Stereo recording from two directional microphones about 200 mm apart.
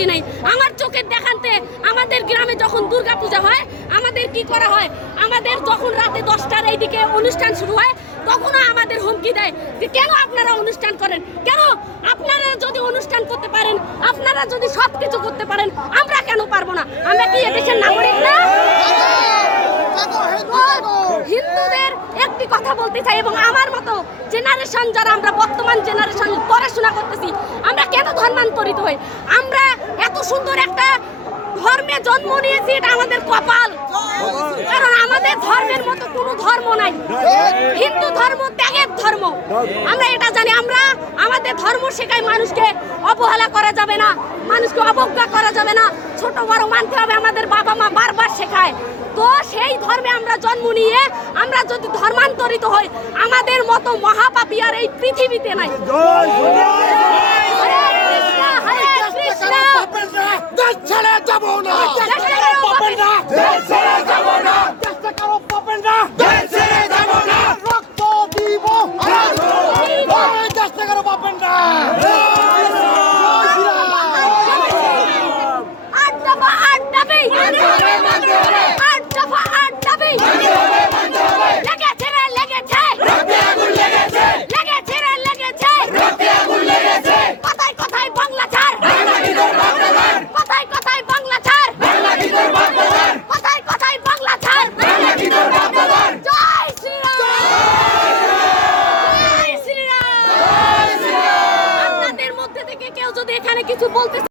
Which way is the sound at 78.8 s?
5° left (ahead or behind).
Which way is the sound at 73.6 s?
25° left (ahead or behind).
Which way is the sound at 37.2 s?
15° left (ahead or behind).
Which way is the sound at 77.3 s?
45° right (ahead or behind).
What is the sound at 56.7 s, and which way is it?
Speech, 40° left (ahead or behind).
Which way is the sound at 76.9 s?
10° left (ahead or behind).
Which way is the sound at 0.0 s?
55° left (ahead or behind).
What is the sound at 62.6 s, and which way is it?
Crowd, centre (ahead or behind).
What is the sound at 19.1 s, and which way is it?
Speech, 25° left (ahead or behind).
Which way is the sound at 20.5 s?
10° left (ahead or behind).